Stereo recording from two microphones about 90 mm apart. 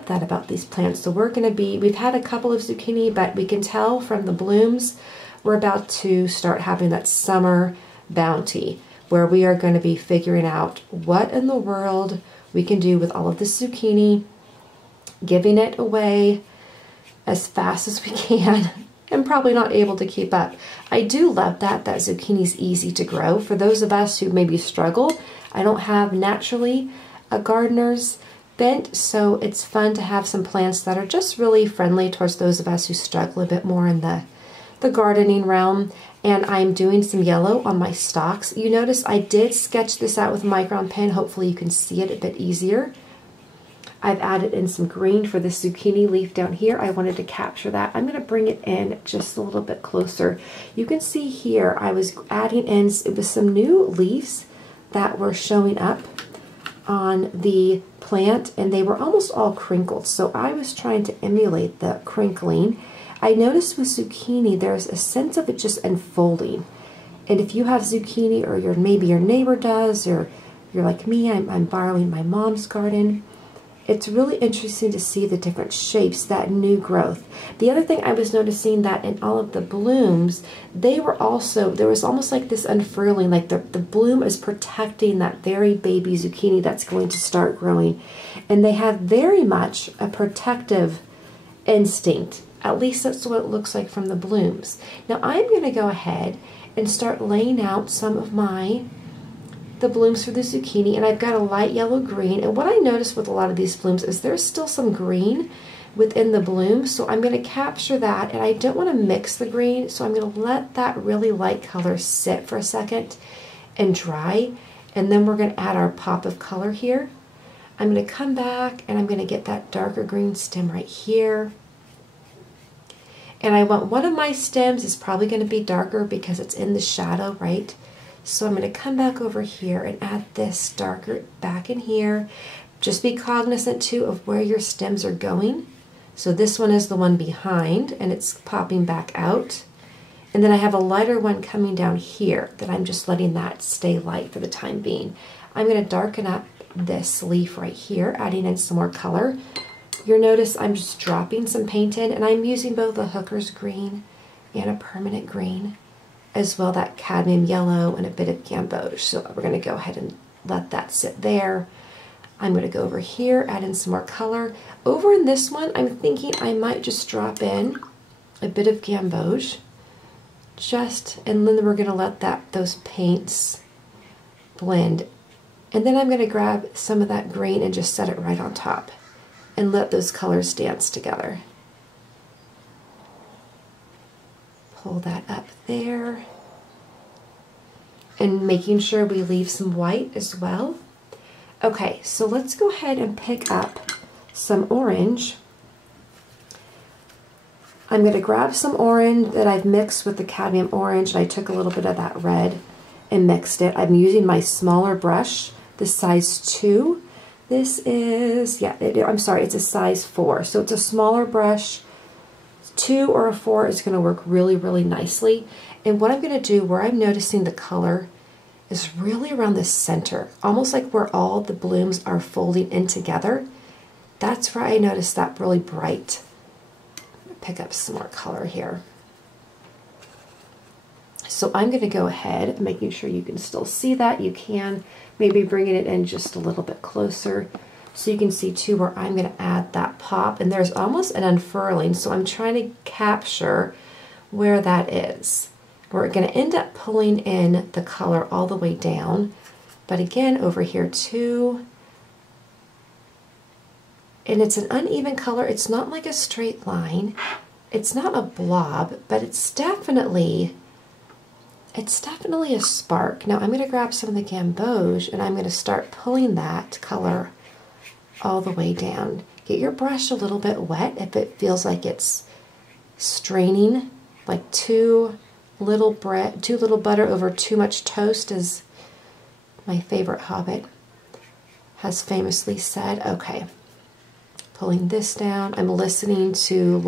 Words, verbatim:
that about these plants. So we're going to be, we've had a couple of zucchini, but we can tell from the blooms we're about to start having that summer bounty, where we are going to be figuring out what in the world we can do with all of this zucchini, giving it away as fast as we can, and probably not able to keep up. I do love that, that zucchini is easy to grow. For those of us who maybe struggle, I don't have naturally a gardener's bent, so it's fun to have some plants that are just really friendly towards those of us who struggle a bit more in the, the gardening realm. And I'm doing some yellow on my stalks. You notice I did sketch this out with a micron pen. Hopefully you can see it a bit easier. I've added in some green for the zucchini leaf down here. I wanted to capture that. I'm going to bring it in just a little bit closer. You can see here I was adding in, it was some new leaves that were showing up on the plant, and they were almost all crinkled. So I was trying to emulate the crinkling. I noticed with zucchini there's a sense of it just unfolding. And if you have zucchini, or your maybe your neighbor does, or you're like me, I'm, I'm borrowing my mom's garden, it's really interesting to see the different shapes, that new growth. The other thing I was noticing that in all of the blooms, they were also, there was almost like this unfurling, like the, the bloom is protecting that very baby zucchini that's going to start growing. And they have very much a protective instinct. At least that's what it looks like from the blooms. Now I'm going to go ahead and start laying out some of my the blooms for the zucchini, and I've got a light yellow green. And what I noticed with a lot of these blooms is there's still some green within the bloom, so I'm going to capture that, and I don't want to mix the green, so I'm going to let that really light color sit for a second and dry, and then we're going to add our pop of color here. I'm going to come back and I'm going to get that darker green stem right here. And I want one of my stems is probably going to be darker because it's in the shadow, right? So I'm going to come back over here and add this darker back in here. Just be cognizant too of where your stems are going. So this one is the one behind and it's popping back out. And then I have a lighter one coming down here that I'm just letting that stay light for the time being. I'm going to darken up this leaf right here, adding in some more color. You'll notice I'm just dropping some paint in, and I'm using both a Hooker's green and a permanent green, as well that cadmium yellow and a bit of gamboge. So we're going to go ahead and let that sit there. I'm going to go over here, add in some more color. Over in this one, I'm thinking I might just drop in a bit of gamboge, just, and then we're going to let that those paints blend. And then I'm going to grab some of that green and just set it right on top and let those colors dance together. Pull that up there. And making sure we leave some white as well. Okay, so let's go ahead and pick up some orange. I'm going to grab some orange that I've mixed with the cadmium orange, and I took a little bit of that red and mixed it. I'm using my smaller brush, the size two. This is, yeah, it, I'm sorry, it's a size four. So it's a smaller brush. Two or a four is going to work really, really nicely. And what I'm going to do, where I'm noticing the color, is really around the center, almost like where all the blooms are folding in together. That's where I noticed that really bright. Pick up some more color here. So I'm going to go ahead, making sure you can still see that. You can, maybe bringing it in just a little bit closer. So you can see too where I'm going to add that pop, and there's almost an unfurling, so I'm trying to capture where that is. We're going to end up pulling in the color all the way down, but again over here too, and it's an uneven color. It's not like a straight line, it's not a blob, but it's definitely it's definitely a spark. Now I'm going to grab some of the gamboge and I'm going to start pulling that color all the way down. Get your brush a little bit wet if it feels like it's straining, like too little bread, too little butter over too much toast, as my favorite Hobbit has famously said. Okay, pulling this down. I'm listening to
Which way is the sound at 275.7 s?
5° right (ahead or behind).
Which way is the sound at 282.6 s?
40° right (ahead or behind).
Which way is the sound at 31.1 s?
50° right (ahead or behind).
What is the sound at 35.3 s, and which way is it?
Speech, 15° right (ahead or behind).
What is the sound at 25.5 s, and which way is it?
Speech, 15° right (ahead or behind).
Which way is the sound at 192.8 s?
25° right (ahead or behind).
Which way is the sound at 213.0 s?
20° right (ahead or behind).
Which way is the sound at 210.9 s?
35° right (ahead or behind).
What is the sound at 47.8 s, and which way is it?
Speech, 15° left (ahead or behind).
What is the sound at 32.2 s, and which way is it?
A woman's voice, 25° right (ahead or behind).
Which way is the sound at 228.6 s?
30° right (ahead or behind).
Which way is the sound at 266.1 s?
45° right (ahead or behind).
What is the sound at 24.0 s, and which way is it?
Speech, 60° right (ahead or behind).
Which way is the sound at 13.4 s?
60° right (ahead or behind).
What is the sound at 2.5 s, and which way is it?
Speech, 65° right (ahead or behind).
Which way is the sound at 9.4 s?
50° right (ahead or behind).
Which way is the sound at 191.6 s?
5° right (ahead or behind).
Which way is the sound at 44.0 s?
5° right (ahead or behind).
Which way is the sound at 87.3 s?
25° right (ahead or behind).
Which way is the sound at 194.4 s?
15° right (ahead or behind).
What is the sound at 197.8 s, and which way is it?
Speech, 40° right (ahead or behind).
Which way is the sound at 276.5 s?
5° right (ahead or behind).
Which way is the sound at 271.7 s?
45° right (ahead or behind).